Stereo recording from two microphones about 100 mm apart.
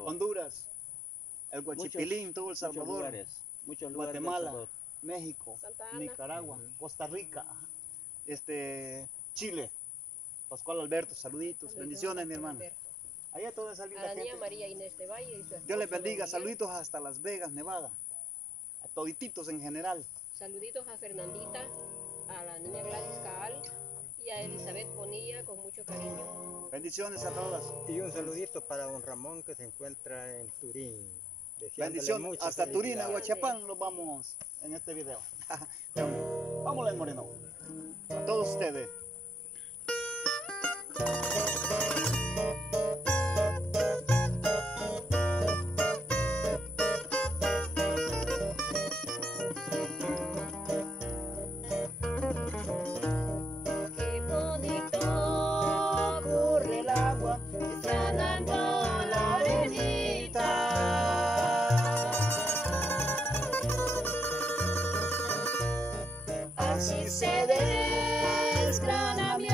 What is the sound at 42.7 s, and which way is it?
Music, 10° right (ahead or behind).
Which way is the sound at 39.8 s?
10° left (ahead or behind).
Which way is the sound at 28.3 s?
10° left (ahead or behind).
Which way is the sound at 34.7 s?
15° right (ahead or behind).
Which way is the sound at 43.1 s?
10° left (ahead or behind).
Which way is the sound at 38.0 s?
10° right (ahead or behind).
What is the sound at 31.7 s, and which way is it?
Music, 15° right (ahead or behind).